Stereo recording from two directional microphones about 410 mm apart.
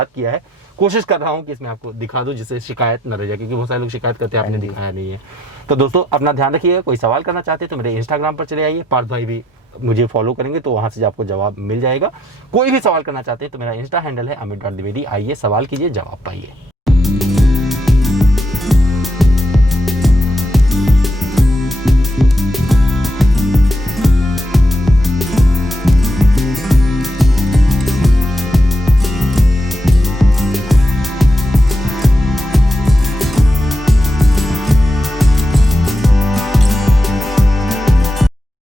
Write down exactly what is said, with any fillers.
किया है, कोशिश कर रहा हूँ कि इसमें आपको दिखा दूँ जिससे शिकायत न रह जाए, क्योंकि बहुत सारे लोग शिकायत करते हैं आपने दिखाया नहीं है। तो दोस्तों अपना ध्यान रखिएगा। कोई सवाल करना चाहते हैं तो मेरे इंस्टाग्राम पर चले आइए, पार्थ भाई भी मुझे फॉलो करेंगे तो वहाँ से आपको जवाब मिल जाएगा। कोई भी सवाल करना चाहते हैं तो मेरा इंस्टा हैंडल है अमित डॉट द्विवेदी, आइए सवाल कीजिए, जवाब पाइए।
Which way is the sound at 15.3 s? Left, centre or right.
Right.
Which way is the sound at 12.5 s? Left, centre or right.
Right.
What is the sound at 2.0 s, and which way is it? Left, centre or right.
Speech, right.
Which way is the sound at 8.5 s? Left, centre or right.
Right.